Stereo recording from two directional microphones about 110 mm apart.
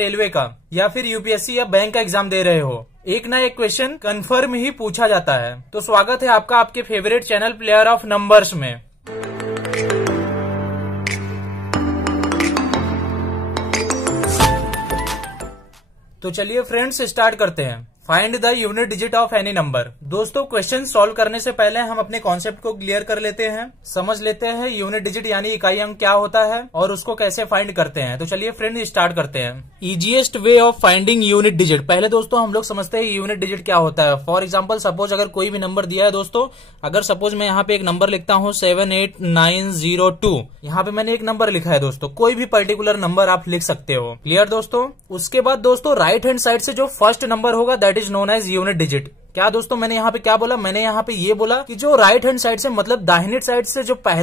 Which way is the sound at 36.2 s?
55° left (ahead or behind).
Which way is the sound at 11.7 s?
Centre (ahead or behind).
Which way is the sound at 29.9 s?
50° left (ahead or behind).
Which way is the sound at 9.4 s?
Centre (ahead or behind).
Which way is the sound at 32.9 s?
20° left (ahead or behind).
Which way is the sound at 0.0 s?
20° left (ahead or behind).